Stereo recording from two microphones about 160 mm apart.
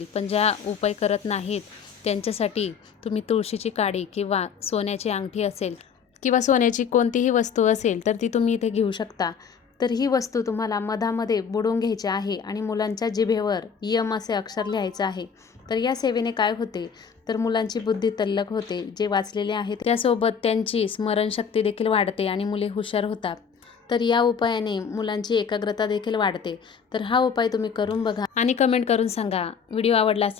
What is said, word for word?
पण ज्या उपाय करत नाहीत त्यांच्यासाठी तुम्ही तुळशीची काडी किंवा सोन्याची अंगठी असेल किंवा सोन्याची कोणतीही वस्तू असेल तर ती तुम्ही इथे घेऊ शकता। तर ही वस्तू तुम्हाला मधामध्ये बुडवून घ्यायची आहे आणि मुलांच्या जिभेवर यम असे अक्षर लिहायचं आहे। तर या सेवेने काय होते तर मुलांची बुद्धी तल्लख होते, जे वाचलेले आहेत त्यासोबत त्यांची स्मरणशक्ती देखील वाढते आणि मुले हुशार होतात। तर या उपायाने मुलांची एकाग्रता देखील वाढते। तर हा उपाय तुम्ही करून बघा आणि कमेंट करून सांगा। व्हिडिओ आवडला असेल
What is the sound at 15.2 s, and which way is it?
A woman's voice, 25° left (ahead or behind).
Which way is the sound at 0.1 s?
40° left (ahead or behind).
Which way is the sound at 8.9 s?
25° left (ahead or behind).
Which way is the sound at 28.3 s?
45° left (ahead or behind).